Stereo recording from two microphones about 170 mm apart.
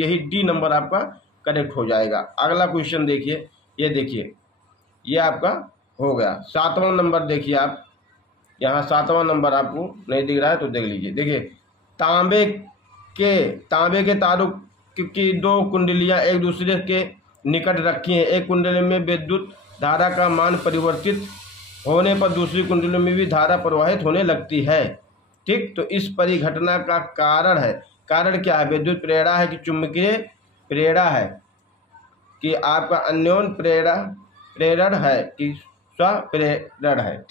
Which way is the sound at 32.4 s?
35° left (ahead or behind).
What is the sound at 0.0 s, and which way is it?
A man's voice, 35° left (ahead or behind).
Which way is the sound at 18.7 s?
35° left (ahead or behind).